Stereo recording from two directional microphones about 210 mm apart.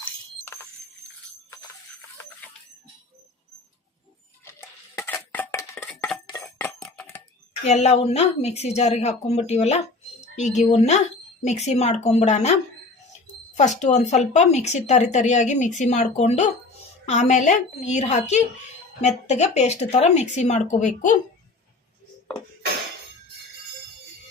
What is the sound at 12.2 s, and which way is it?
Speech, 30° left (ahead or behind).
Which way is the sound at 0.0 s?
10° left (ahead or behind).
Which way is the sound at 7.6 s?
30° left (ahead or behind).